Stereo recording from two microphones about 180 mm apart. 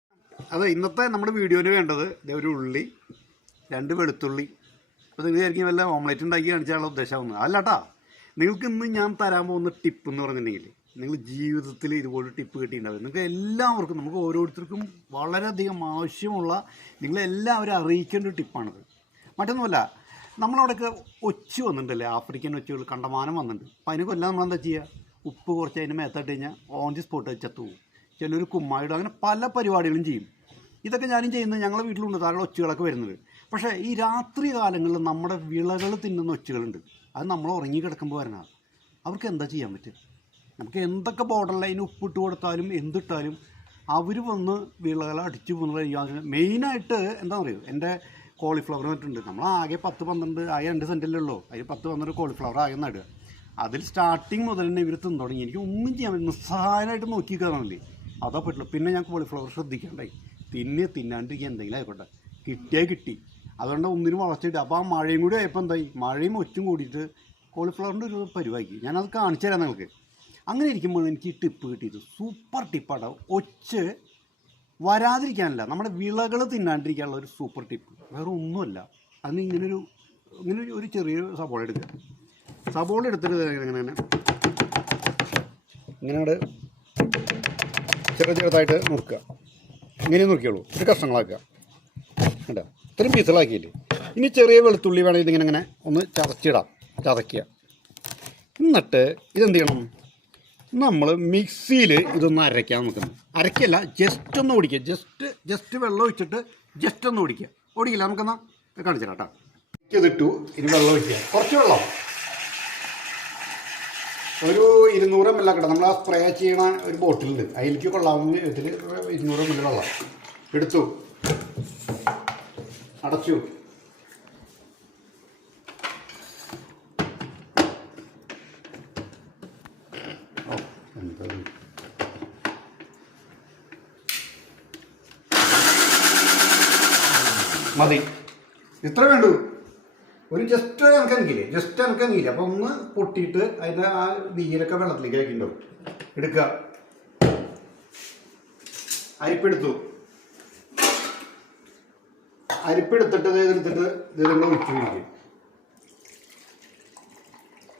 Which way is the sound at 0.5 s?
20° right (ahead or behind).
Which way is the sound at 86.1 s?
55° right (ahead or behind).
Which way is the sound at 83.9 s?
15° left (ahead or behind).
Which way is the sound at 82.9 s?
15° right (ahead or behind).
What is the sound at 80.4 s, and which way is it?
Speech, 15° right (ahead or behind).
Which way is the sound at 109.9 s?
55° right (ahead or behind).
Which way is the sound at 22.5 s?
15° right (ahead or behind).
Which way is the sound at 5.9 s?
20° right (ahead or behind).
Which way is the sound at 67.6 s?
20° right (ahead or behind).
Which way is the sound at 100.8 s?
55° right (ahead or behind).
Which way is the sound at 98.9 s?
60° right (ahead or behind).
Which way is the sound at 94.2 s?
50° right (ahead or behind).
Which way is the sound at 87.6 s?
Centre (ahead or behind).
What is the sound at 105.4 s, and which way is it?
A man's voice, 20° right (ahead or behind).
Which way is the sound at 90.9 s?
55° right (ahead or behind).